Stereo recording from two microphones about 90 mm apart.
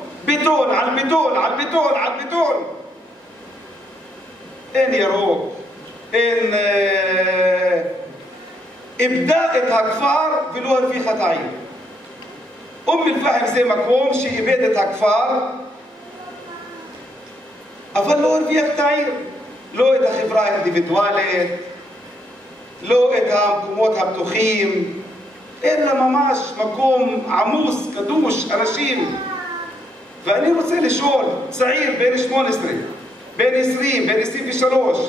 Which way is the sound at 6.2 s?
10° left (ahead or behind).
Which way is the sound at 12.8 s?
10° left (ahead or behind).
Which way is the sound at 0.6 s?
10° left (ahead or behind).